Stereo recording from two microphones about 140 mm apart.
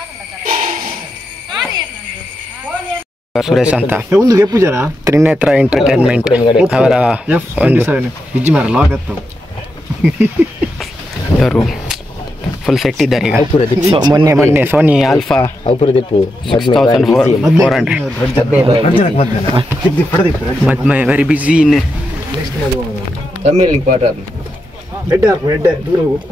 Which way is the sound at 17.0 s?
Centre (ahead or behind).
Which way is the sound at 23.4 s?
55° right (ahead or behind).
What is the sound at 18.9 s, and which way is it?
Speech, 45° left (ahead or behind).